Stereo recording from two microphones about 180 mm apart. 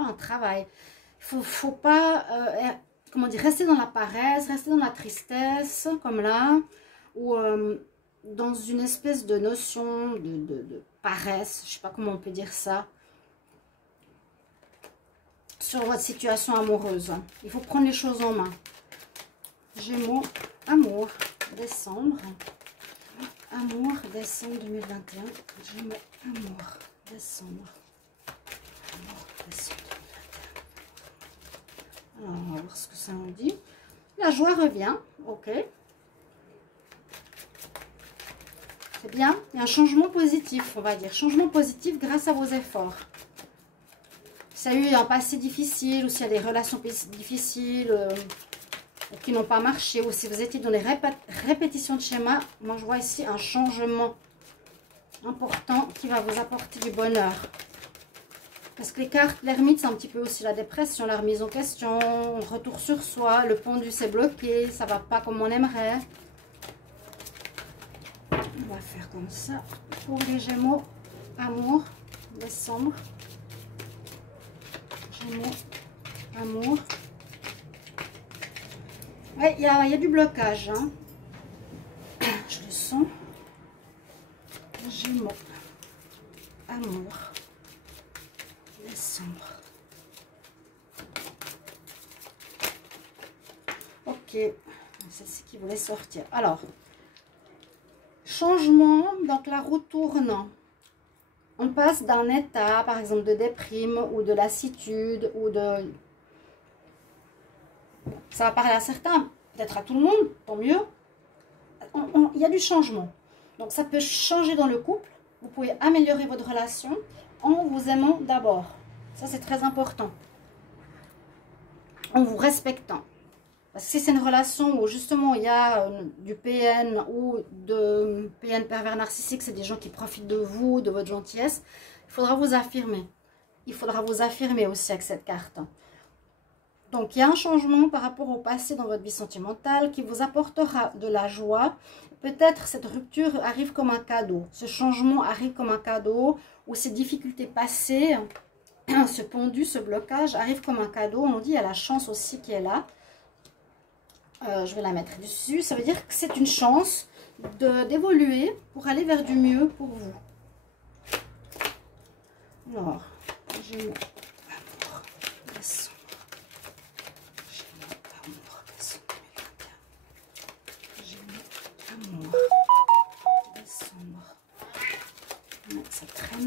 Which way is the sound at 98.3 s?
50° left (ahead or behind).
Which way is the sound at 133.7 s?
55° left (ahead or behind).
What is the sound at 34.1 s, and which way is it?
Speech, 60° left (ahead or behind).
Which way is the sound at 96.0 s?
55° left (ahead or behind).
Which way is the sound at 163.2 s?
35° left (ahead or behind).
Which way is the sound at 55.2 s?
50° left (ahead or behind).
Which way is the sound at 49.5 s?
55° left (ahead or behind).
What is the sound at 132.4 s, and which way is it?
Speech, 65° left (ahead or behind).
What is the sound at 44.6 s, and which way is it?
Speech, 55° left (ahead or behind).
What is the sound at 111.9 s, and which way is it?
A woman's voice, 35° left (ahead or behind).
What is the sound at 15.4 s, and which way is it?
A woman's voice, 55° left (ahead or behind).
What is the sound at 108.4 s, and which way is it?
A woman's voice, 45° left (ahead or behind).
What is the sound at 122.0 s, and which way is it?
Speech, 60° left (ahead or behind).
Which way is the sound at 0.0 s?
60° left (ahead or behind).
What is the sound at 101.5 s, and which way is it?
A woman's voice, 45° left (ahead or behind).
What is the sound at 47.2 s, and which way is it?
Speech, 55° left (ahead or behind).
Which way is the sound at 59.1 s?
55° left (ahead or behind).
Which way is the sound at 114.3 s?
40° left (ahead or behind).